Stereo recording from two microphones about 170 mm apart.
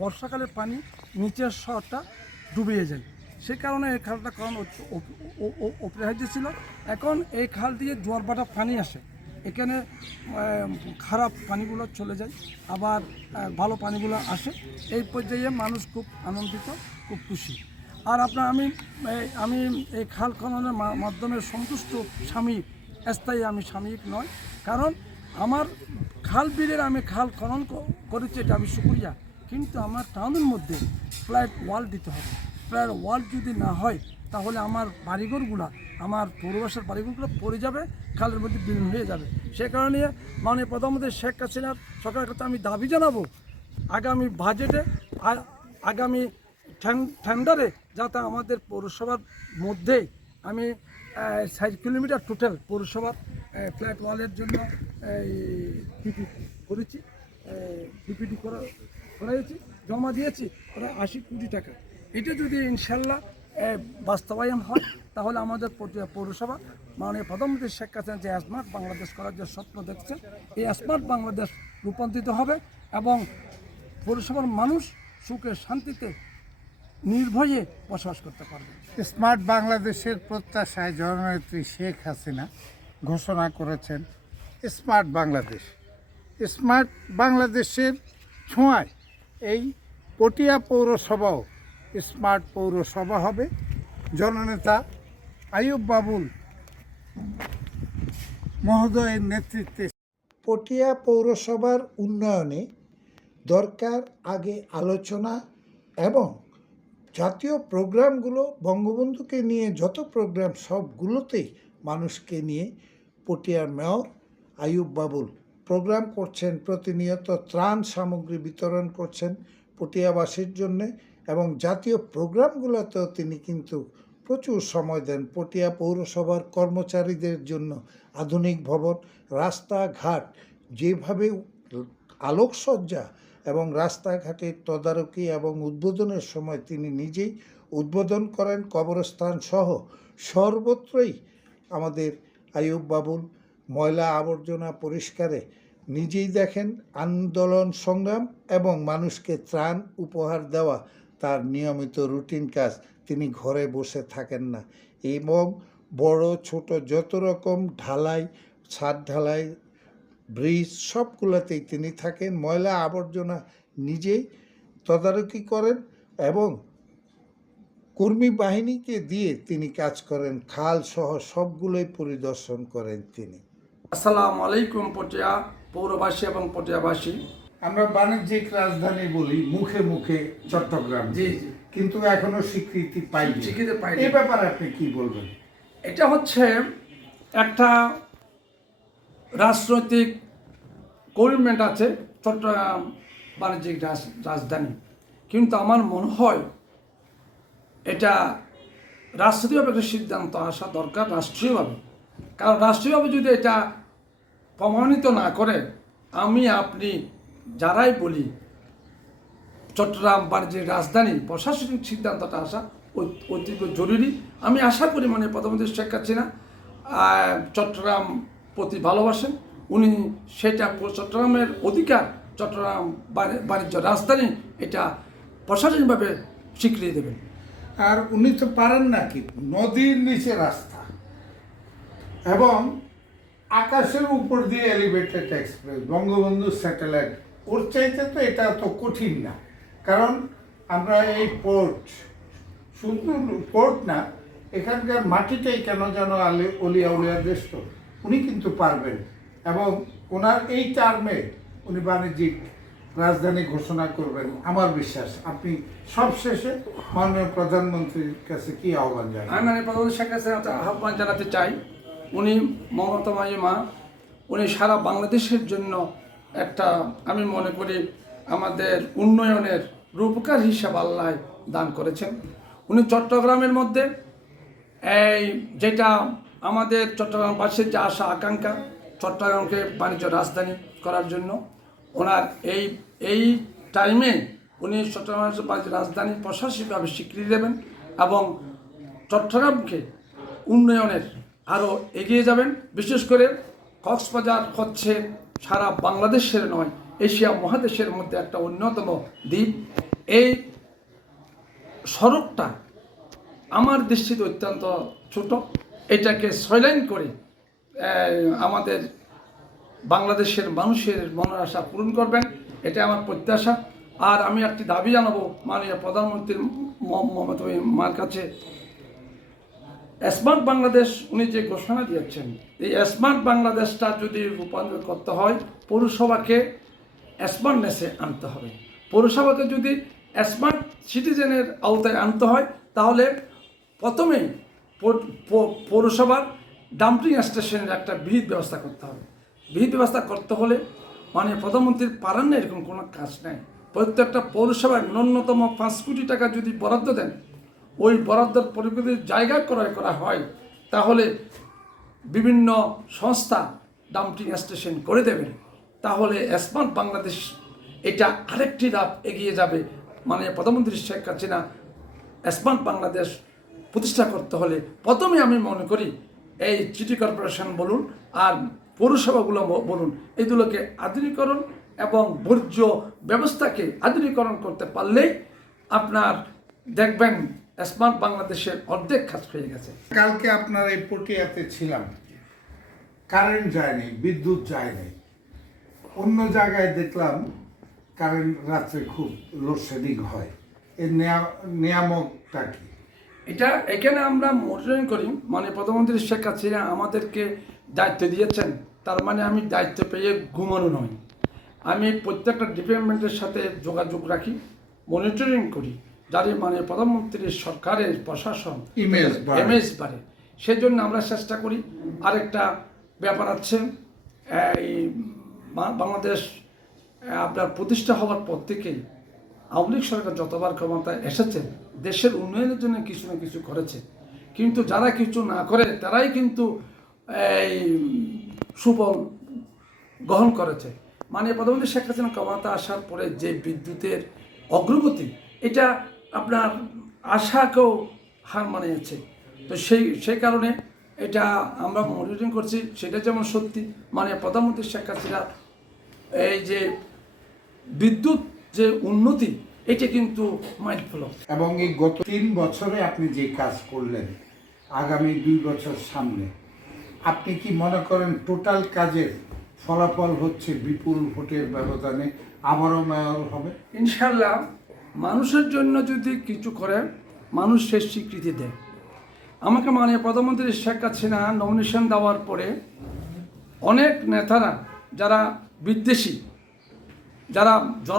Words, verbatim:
বর্ষাকালে পানি নিচের শহরটা ডুবিয়ে যায়, সে কারণে এই খালটা কারণ অপরিহার্য ছিল। এখন এই খাল দিয়ে জোয়ার ভাটা পানি আসে, এখানে খারাপ পানিগুলো চলে যায়, আবার ভালো পানিগুলো আসে। এই পর্যায়ে মানুষ খুব আনন্দিত, খুব খুশি। আর আপনার আমি আমি এই খাল খননের মাধ্যমে সন্তুষ্ট সাময়িক, স্থায়ী আমি সাময়িক নয়, কারণ আমার খাল বিলের আমি খাল খনন করেছি, এটা আমি শুকরিয়া। কিন্তু আমার টাউনের মধ্যে ফ্ল্যাট ওয়াল দিতে হবে। ফ্ল্যাট ওয়াল যদি না হয় তাহলে আমার বাড়িঘরগুলো, আমার পৌরবাসার বাড়িঘরগুলো পড়ে যাবে, খালের মধ্যে বিলীন হয়ে যাবে। সে কারণে মাননীয় প্রধানমন্ত্রী শেখ হাসিনার সরকারের কাছে আমি দাবি জানাবো, আগামী বাজেটে, আগামী টেন্ডারে যাতে আমাদের পৌরসভার মধ্যে আমি ষাট কিলোমিটার টোটাল পৌরসভার ফ্ল্যাট ওয়ালের জন্য পিপি করেছি, পিপিটি করা করাইছি, জমা দিয়েছি প্রায় আশি কোটি টাকা। এটা যদি ইনশাল্লাহ বাস্তবায়ন হয় তাহলে আমাদের পৌরসভা মাননীয় প্রধানমন্ত্রী শেখ হাসিনা যে স্মার্ট বাংলাদেশ করার যে স্বপ্ন দেখছেন, এই স্মার্ট বাংলাদেশ রূপান্তরিত হবে এবং পৌরসভার মানুষ সুখে শান্তিতে নির্ভয়ে বসবাস করতে পারবে। স্মার্ট বাংলাদেশের প্রত্যাশায় জননেত্রী শেখ হাসিনা ঘোষণা করেছেন স্মার্ট বাংলাদেশ। স্মার্ট বাংলাদেশের ছোঁয়ায় এই পটিয়া পৌরসভাও স্মার্ট পৌরসভা হবে। জননেতা আইয়ুব বাবুল মহোদয়ের নেতৃত্বে পটিয়া পৌরসভার উন্নয়নে দরকার আগে আলোচনা এবং জাতীয় প্রোগ্রামগুলো, বঙ্গবন্ধুকে নিয়ে যত প্রোগ্রাম সবগুলোতেই মানুষকে নিয়ে পটিয়ার মেয়র আইয়ুব বাবুল প্রোগ্রাম করছেন, প্রতিনিয়ত ত্রাণ সামগ্রী বিতরণ করছেন পটিয়াবাসীর জন্যে এবং জাতীয় প্রোগ্রামগুলোতেও তিনি কিন্তু প্রচুর সময় দেন। পটিয়া পৌরসভার কর্মচারীদের জন্য আধুনিক ভবন, রাস্তাঘাট যেভাবে আলোকসজ্জা এবং রাস্তাঘাটের তদারকি এবং উদ্বোধনের সময় তিনি নিজেই উদ্বোধন করেন, কবরস্থান সহ সর্বত্রই আমাদের আইয়ুব বাবুল ময়লা আবর্জনা পরিষ্কারে নিজেই দেখেন। আন্দোলন সংগ্রাম এবং মানুষকে ত্রাণ উপহার দেওয়া তার নিয়মিত রুটিন কাজ, তিনি ঘরে বসে থাকেন না এবং বড় ছোট যত রকম ঢালাই, ছাদ ঢালাই, ব্রিজ সবগুলোতেই তিনি থাকেন। ময়লা আবর্জনা নিজেই তদারকি করেন এবং কর্মী বাহিনীকে দিয়ে তিনি কাজ করেন, খাল সহ সবগুলোই পরিদর্শন করেন তিনি। আসসালামু আলাইকুম পটিয়া পৌরবাসী এবং পটিয়াবাসী। আমরা বাণিজ্যিক রাজধানী বলি মুখে মুখে চট্টগ্রাম, জি জি, কিন্তু এখনো স্বীকৃতি পাইনি। স্বীকৃতি পাইনি, এই ব্যাপারে আপনি কি বলবেন? এটা হচ্ছে একটা রাজনৈতিক গভর্নমেন্ট আছে চট্টগ্রাম বাণিজ্যিক রাজধানী, কিন্তু আমার মনে হয় এটা রাষ্ট্রীয়ভাবে একটা সিদ্ধান্ত আসা দরকার, রাষ্ট্রীয়ভাবে। কারণ রাষ্ট্রীয়ভাবে যদি এটা প্রমাণিত না করে, আমি আপনি যারাই বলি চট্টগ্রাম বাণিজ্যিক রাজধানী, প্রশাসনিক সিদ্ধান্তটা আসা অতি জরুরি। আমি আশা করি মানে প্রধানমন্ত্রী শেখ হাসিনা চট্টগ্রাম প্রতি ভালোবাসেন, উনি সেটা চট্টগ্রামের অধিকার, চট্টগ্রাম বাণিজ্য রাজধানী এটা প্রশাসনিকভাবে স্বীকৃতি দেবেন। আর উনি তো পারেন নাকি, নদীর নিচে রাস্তা এবং আকাশের উপর দিয়ে এলিভেটেড এক্সপ্রেস, বঙ্গবন্ধু স্যাটেলাইট, ওর চাইতে তো এটা তো কঠিন না। কারণ আমরা এই পোর্ট শুধু কোর্ট না, এখানকার মাটিতেই কেন যেন আলী অলিয়া উলিয়ার দেশ, তো উনি কিন্তু পারবেন। এবং ওনার এই টার্মে উনি বাণিজ্যিক রাজধানী ঘোষণা করবেন আমার বিশ্বাস। আপনি সবশেষে মাননীয় প্রধানমন্ত্রীর কাছে কি আহ্বান জানান? আমি মানে প্রধানমন্ত্রীর কাছে আহ্বান জানাতে চাই, উনি মমতাময়ী মা, উনি সারা বাংলাদেশের জন্য একটা, আমি মনে করি আমাদের উন্নয়নের রূপকার হিসাব আল্লাহ দান করেছেন। উনি চট্টগ্রামের মধ্যে এই যেটা আমাদের চট্টগ্রামবাসীর যে আশা আকাঙ্ক্ষা, চট্টগ্রামকে বাণিজ্য রাজধানী করার জন্য ওনার এই এই টাইমে উনি চট্টগ্রামের বাণিজ্য রাজধানী প্রশাসনিকভাবে স্বীকৃতি দেবেন এবং চট্টগ্রামকে উন্নয়নের আরও এগিয়ে যাবেন। বিশেষ করে কক্সবাজার হচ্ছে সারা বাংলাদেশের নয়, এশিয়া মহাদেশের মধ্যে একটা অন্যতম দ্বীপ। এই সড়কটা আমার দৃষ্টিতে অত্যন্ত ছোট, এটাকে ছয়লাইন করে আমাদের বাংলাদেশের মানুষের মনের আশা পূরণ করবেন, এটা আমার প্রত্যাশা। আর আমি একটি দাবি জানাবো মাননীয় প্রধানমন্ত্রী মমতা মার কাছে, স্মার্ট বাংলাদেশ উনি যে ঘোষণা দিয়েছেন, এই স্মার্ট বাংলাদেশটা যদি রূপান্তর করতে হয় পৌরসভাকে স্মার্টনেসে আনতে হবে। পৌরসভাকে যদি স্মার্ট সিটিজেনের আওতায় আনতে হয় তাহলে প্রথমেই পৌরসভার ডাম্পিং স্টেশনের একটা বিহিত ব্যবস্থা করতে হবে। বিহিত ব্যবস্থা করতে হলে মানে প্রধানমন্ত্রীর পারেন না এরকম কোনো কাজ নেই। প্রত্যেকটা পৌরসভার ন্যূনতম পাঁচ কোটি টাকা যদি বরাদ্দ দেন, ওই বরাদ্দের পরিপ্রেক্ষিতে জায়গা ক্রয় করা হয়, তাহলে বিভিন্ন সংস্থা ডাম্পিং স্টেশন করে দেবেন। তাহলে স্মার্ট বাংলাদেশ এটা আরেকটি ধাপ এগিয়ে যাবে। মানে প্রধানমন্ত্রী শেখ হাসিনা স্মার্ট বাংলাদেশ প্রতিষ্ঠা করতে হলে প্রথমে আমি মনে করি এই সিটি কর্পোরেশন বলুন আর পৌরসভাগুলো বলুন, এগুলোকে আধুনিকরণ এবং বর্জ্য ব্যবস্থাকে আধুনিকরণ করতে পারলেই আপনার দেখবেন স্মার্ট বাংলাদেশের অর্ধেক কাজ হয়ে গেছে। কালকে আপনার এই পটিয়াতে ছিলাম, কারেন্ট যায়নি, বিদ্যুৎ যায়নি। অন্য জায়গায় দেখলাম কারেন্ট রাত্রে খুব লোডশেডিং হয়, এর নিয়ামকটা কি? এটা এখানে আমরা মনিটরিং করি, মানে প্রধানমন্ত্রী শেখ হাসিনা আমাদেরকে দায়িত্ব দিয়েছেন, তার মানে আমি দায়িত্ব পেয়ে ঘুমানো নয়, আমি প্রত্যেকটা ডিপার্টমেন্টের সাথে যোগাযোগ রাখি, মনিটরিং করি, যার মানে প্রধানমন্ত্রীর সরকারের প্রশাসন ইমেজ ইমেজ বাড়ে, সেজন্য আমরা চেষ্টা করি। আরেকটা ব্যাপার আছে, এই বাংলাদেশ আপনার প্রতিষ্ঠা হওয়ার পর থেকেই আওয়ামী লীগ সরকার যতবার ক্ষমতায় এসেছে দেশের উন্নয়নের জন্য কিছু না কিছু করেছে, কিন্তু যারা কিছু না করে তারাই কিন্তু এই সুফল গ্রহণ করেছে। মানে প্রধানমন্ত্রী শেখ হাসিনা ক্ষমতা আসার পরে যে বিদ্যুতের অগ্রগতি, এটা আপনার আশাকেও হার মানিয়েছে। তো সেই সেই কারণে এটা আমরা মনিটরিং করছি, সেটা যেমন সত্যি। মানে প্রধানমন্ত্রী শেখ হাসিনা এই যে বিদ্যুৎ যে উন্নতি, এটা কিন্তু মাইলফলক। এবং এই গত তিন বছরে আপনি যে কাজ করলেন, আগামী দুই বছর সামনে আপনি কি মনে করেন টোটাল কাজের ফলাফল হচ্ছে বিপুল ভোটের ব্যবধানে আবারও মেয়র হবে? ইনশাল্লাহ মানুষের জন্য যদি কিছু করে মানুষ সে স্বীকৃতি দেয়। আমাকে মাননীয় প্রধানমন্ত্রী শেখ হাসিনা নমিনেশন দেওয়ার পরে অনেক নেতারা যারা বিদ্বেষী, যারা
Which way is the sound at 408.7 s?
90° left.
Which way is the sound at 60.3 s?
45° left (ahead or behind).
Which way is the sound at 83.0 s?
15° left (ahead or behind).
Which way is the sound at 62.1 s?
90° left.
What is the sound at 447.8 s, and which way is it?
A man's voice, centre (ahead or behind).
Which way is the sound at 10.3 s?
40° left (ahead or behind).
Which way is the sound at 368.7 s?
Centre (ahead or behind).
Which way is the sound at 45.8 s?
40° left (ahead or behind).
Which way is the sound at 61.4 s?
70° left (ahead or behind).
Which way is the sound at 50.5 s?
20° left (ahead or behind).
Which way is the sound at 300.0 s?
5° left (ahead or behind).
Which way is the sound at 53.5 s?
70° left (ahead or behind).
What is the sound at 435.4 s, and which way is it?
A man's voice, 5° left (ahead or behind).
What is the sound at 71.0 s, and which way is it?
Speech, 30° left (ahead or behind).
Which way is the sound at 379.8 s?
85° left.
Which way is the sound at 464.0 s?
10° right (ahead or behind).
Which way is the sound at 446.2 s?
Centre (ahead or behind).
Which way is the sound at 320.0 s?
10° left (ahead or behind).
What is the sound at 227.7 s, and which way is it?
Speech, 75° left (ahead or behind).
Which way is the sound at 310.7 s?
10° left (ahead or behind).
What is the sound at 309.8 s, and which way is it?
A man's voice, 5° left (ahead or behind).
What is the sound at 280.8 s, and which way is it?
A man's voice, 5° left (ahead or behind).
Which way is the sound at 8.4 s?
25° left (ahead or behind).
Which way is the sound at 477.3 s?
Centre (ahead or behind).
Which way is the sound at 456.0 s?
20° left (ahead or behind).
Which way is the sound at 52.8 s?
55° left (ahead or behind).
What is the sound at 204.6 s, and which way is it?
Speech, 5° left (ahead or behind).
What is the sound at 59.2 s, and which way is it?
Speech, 10° left (ahead or behind).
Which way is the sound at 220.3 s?
Centre (ahead or behind).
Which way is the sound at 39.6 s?
5° left (ahead or behind).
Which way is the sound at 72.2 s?
40° left (ahead or behind).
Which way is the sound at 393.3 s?
5° right (ahead or behind).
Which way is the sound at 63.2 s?
45° left (ahead or behind).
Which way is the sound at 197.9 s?
Centre (ahead or behind).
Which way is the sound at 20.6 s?
5° left (ahead or behind).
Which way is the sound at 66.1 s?
15° left (ahead or behind).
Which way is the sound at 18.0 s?
15° left (ahead or behind).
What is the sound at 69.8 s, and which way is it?
A man's voice, 35° left (ahead or behind).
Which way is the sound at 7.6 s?
45° left (ahead or behind).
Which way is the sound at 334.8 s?
Centre (ahead or behind).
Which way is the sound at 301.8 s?
5° left (ahead or behind).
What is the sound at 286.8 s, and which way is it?
A man's voice, 5° left (ahead or behind).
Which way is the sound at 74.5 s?
25° left (ahead or behind).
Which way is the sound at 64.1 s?
35° left (ahead or behind).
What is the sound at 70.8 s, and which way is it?
Speech, 50° left (ahead or behind).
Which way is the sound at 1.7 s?
15° left (ahead or behind).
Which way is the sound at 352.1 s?
Centre (ahead or behind).